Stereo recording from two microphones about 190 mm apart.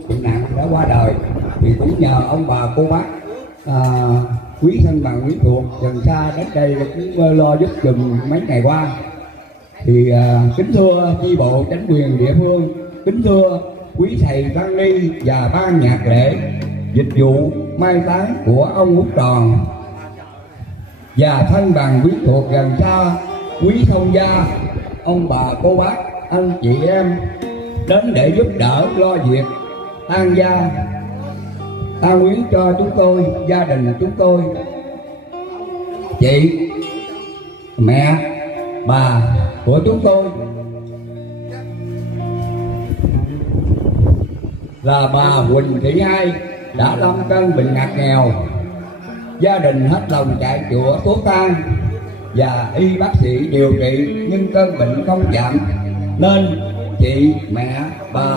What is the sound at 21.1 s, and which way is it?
Speech, 65° left (ahead or behind).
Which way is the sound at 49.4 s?
60° left (ahead or behind).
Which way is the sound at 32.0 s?
60° left (ahead or behind).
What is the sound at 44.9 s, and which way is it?
A man's voice, 65° left (ahead or behind).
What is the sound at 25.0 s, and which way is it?
Speech, 50° left (ahead or behind).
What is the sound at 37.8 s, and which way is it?
Mantra, 60° left (ahead or behind).